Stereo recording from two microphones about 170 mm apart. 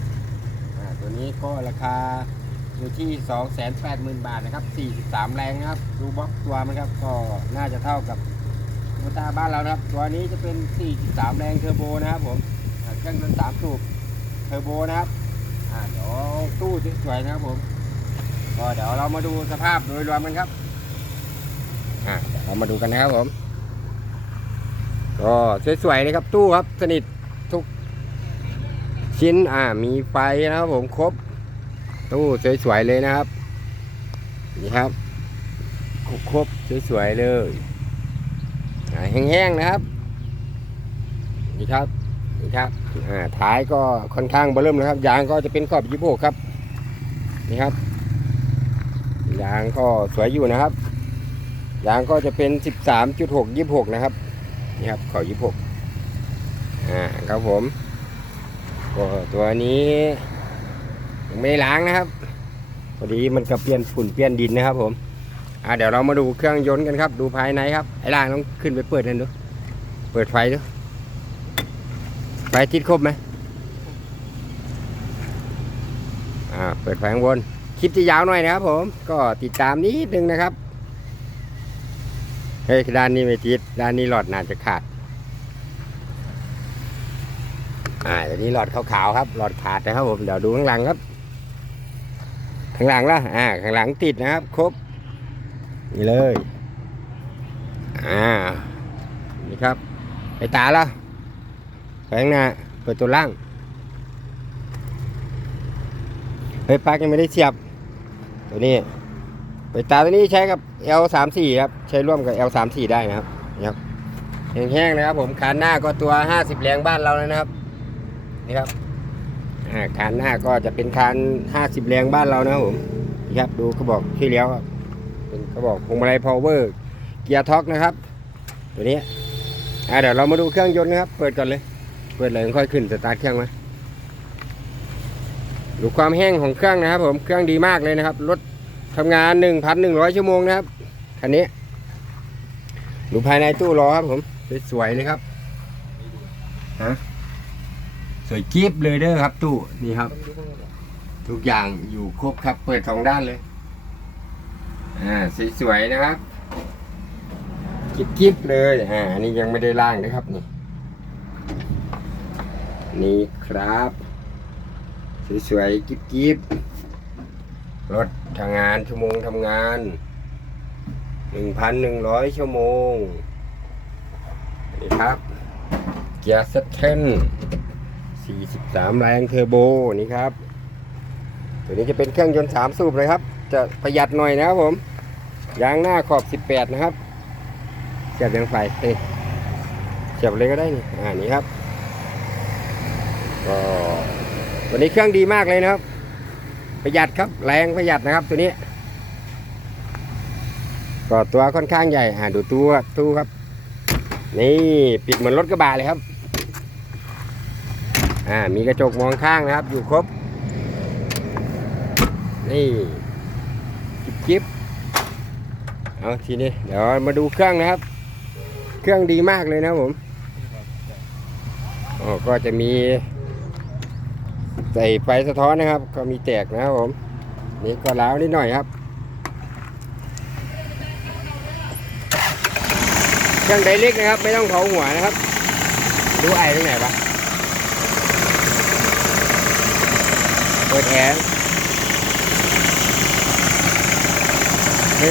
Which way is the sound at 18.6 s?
5° right (ahead or behind).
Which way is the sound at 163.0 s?
40° left (ahead or behind).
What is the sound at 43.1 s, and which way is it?
Speech, 10° right (ahead or behind).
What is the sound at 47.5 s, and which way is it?
Speech, 5° right (ahead or behind).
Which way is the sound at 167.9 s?
Centre (ahead or behind).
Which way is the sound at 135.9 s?
5° right (ahead or behind).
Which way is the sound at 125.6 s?
10° right (ahead or behind).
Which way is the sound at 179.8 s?
10° right (ahead or behind).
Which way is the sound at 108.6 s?
5° right (ahead or behind).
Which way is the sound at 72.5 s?
Centre (ahead or behind).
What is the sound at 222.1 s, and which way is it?
Speech, 5° right (ahead or behind).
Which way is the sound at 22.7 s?
55° left (ahead or behind).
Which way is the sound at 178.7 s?
65° right (ahead or behind).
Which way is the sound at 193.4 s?
60° right (ahead or behind).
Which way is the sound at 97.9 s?
Centre (ahead or behind).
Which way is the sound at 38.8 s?
5° left (ahead or behind).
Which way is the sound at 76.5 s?
5° left (ahead or behind).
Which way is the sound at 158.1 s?
5° left (ahead or behind).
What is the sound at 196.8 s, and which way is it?
Speech, centre (ahead or behind).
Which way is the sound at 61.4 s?
Centre (ahead or behind).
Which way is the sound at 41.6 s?
5° left (ahead or behind).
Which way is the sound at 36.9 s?
15° left (ahead or behind).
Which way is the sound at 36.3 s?
Centre (ahead or behind).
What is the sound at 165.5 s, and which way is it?
Speech, 35° left (ahead or behind).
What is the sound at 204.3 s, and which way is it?
Speech, 10° right (ahead or behind).